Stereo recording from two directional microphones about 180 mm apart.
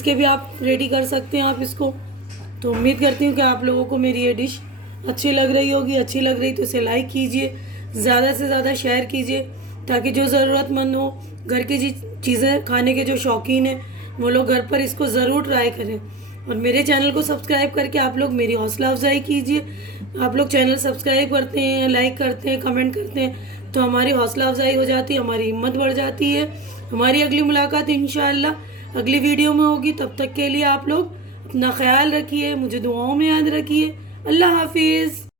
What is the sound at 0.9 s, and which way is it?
Speech, 60° right (ahead or behind).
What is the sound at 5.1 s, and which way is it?
Speech, 25° right (ahead or behind).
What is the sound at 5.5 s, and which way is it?
Speech, 40° right (ahead or behind).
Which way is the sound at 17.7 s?
60° right (ahead or behind).